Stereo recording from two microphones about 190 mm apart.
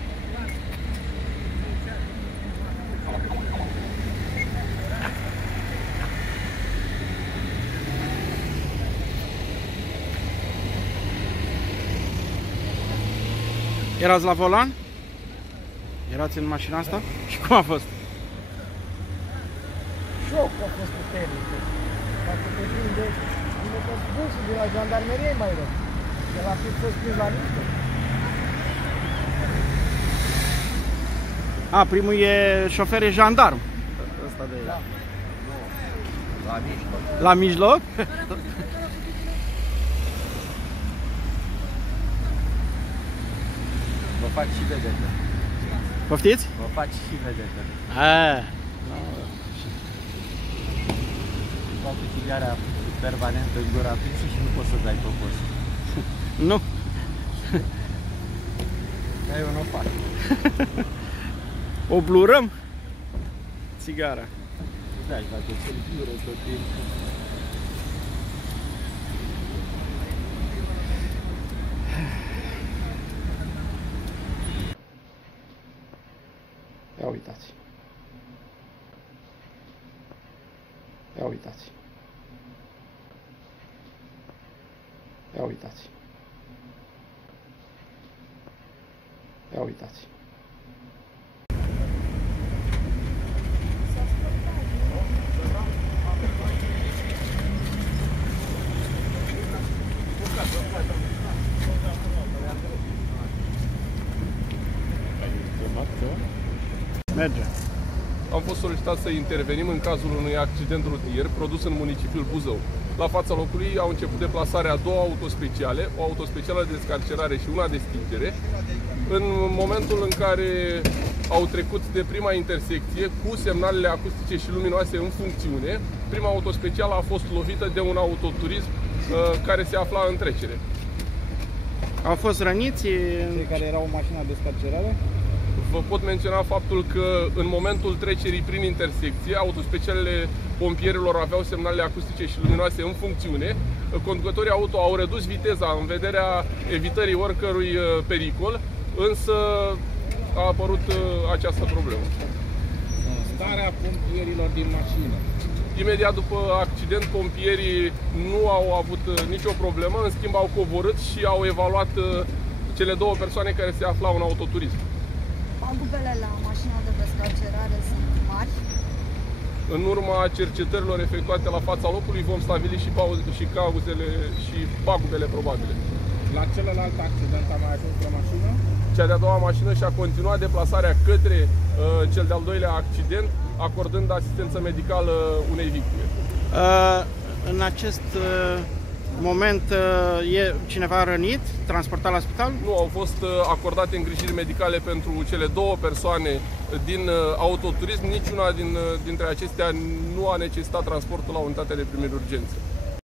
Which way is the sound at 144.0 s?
5° right (ahead or behind).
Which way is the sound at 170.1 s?
5° right (ahead or behind).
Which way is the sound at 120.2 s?
5° right (ahead or behind).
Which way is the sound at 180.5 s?
10° right (ahead or behind).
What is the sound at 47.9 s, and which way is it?
Speech, centre (ahead or behind).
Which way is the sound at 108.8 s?
5° right (ahead or behind).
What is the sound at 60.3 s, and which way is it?
Speech, 5° left (ahead or behind).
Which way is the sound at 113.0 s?
5° right (ahead or behind).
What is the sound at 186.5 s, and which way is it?
Speech, 5° left (ahead or behind).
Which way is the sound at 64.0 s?
5° left (ahead or behind).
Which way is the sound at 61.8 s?
10° left (ahead or behind).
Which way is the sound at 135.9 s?
5° right (ahead or behind).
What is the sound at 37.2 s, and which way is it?
Speech, 10° right (ahead or behind).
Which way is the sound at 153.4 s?
60° right (ahead or behind).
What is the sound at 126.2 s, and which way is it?
Speech, 5° right (ahead or behind).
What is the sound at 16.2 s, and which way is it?
Speech, centre (ahead or behind).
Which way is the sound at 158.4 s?
10° right (ahead or behind).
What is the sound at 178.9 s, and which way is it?
Speech, 15° right (ahead or behind).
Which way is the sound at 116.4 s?
5° right (ahead or behind).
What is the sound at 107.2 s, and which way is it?
Vehicle, centre (ahead or behind).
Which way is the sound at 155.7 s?
5° right (ahead or behind).